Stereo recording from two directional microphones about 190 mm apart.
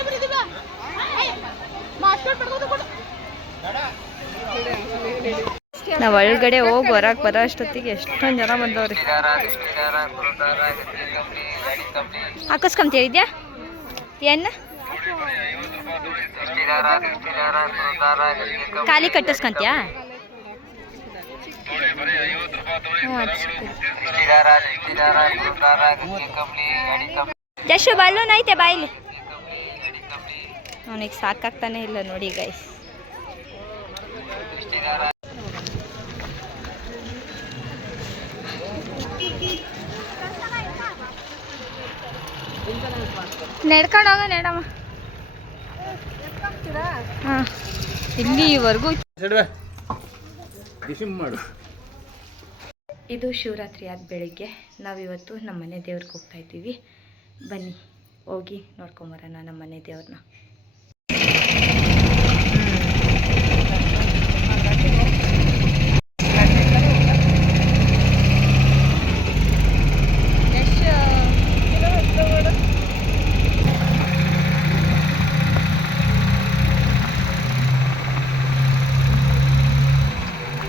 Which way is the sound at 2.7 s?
15° right (ahead or behind).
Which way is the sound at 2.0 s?
25° right (ahead or behind).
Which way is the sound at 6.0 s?
5° left (ahead or behind).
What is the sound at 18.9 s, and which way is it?
A woman's voice, centre (ahead or behind).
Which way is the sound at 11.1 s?
50° left (ahead or behind).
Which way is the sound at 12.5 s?
15° left (ahead or behind).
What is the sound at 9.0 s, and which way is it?
Speech, 30° right (ahead or behind).